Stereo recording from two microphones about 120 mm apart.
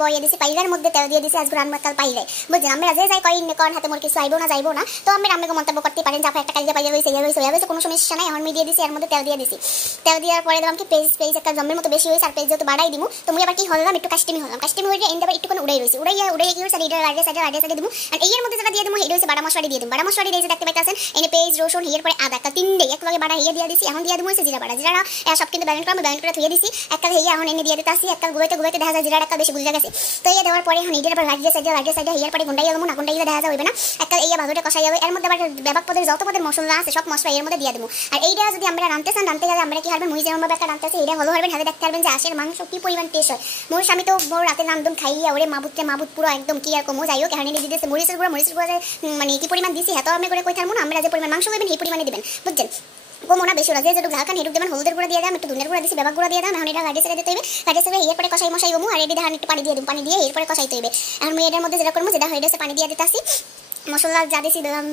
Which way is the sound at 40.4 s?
15° left (ahead or behind).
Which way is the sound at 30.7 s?
15° left (ahead or behind).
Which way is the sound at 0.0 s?
10° left (ahead or behind).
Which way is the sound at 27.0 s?
15° left (ahead or behind).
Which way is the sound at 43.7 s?
10° left (ahead or behind).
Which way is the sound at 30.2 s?
30° left (ahead or behind).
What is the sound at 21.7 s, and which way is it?
Speech, centre (ahead or behind).